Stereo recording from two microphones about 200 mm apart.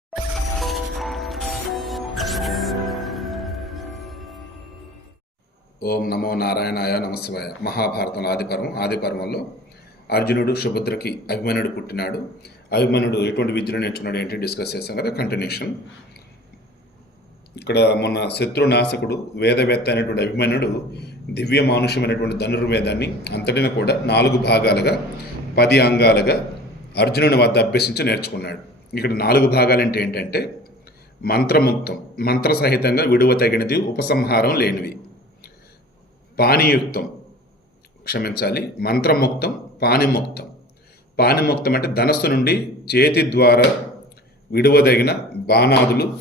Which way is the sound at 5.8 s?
50° left (ahead or behind).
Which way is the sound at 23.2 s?
55° left (ahead or behind).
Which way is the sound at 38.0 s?
50° left (ahead or behind).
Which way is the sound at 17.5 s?
55° left (ahead or behind).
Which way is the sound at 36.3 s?
50° left (ahead or behind).